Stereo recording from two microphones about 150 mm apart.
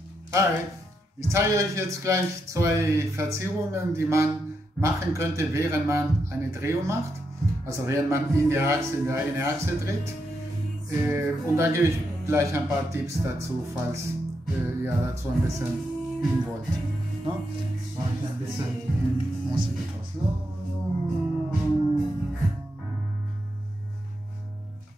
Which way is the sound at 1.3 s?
20° right (ahead or behind).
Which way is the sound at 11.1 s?
15° right (ahead or behind).